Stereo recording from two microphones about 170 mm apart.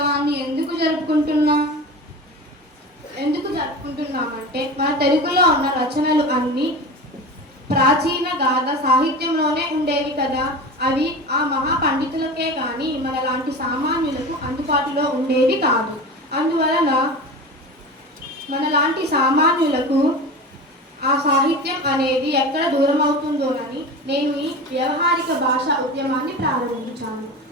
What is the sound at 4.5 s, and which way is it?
A woman's voice, 70° right (ahead or behind).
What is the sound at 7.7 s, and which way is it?
A woman's voice, 70° right (ahead or behind).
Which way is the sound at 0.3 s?
70° right (ahead or behind).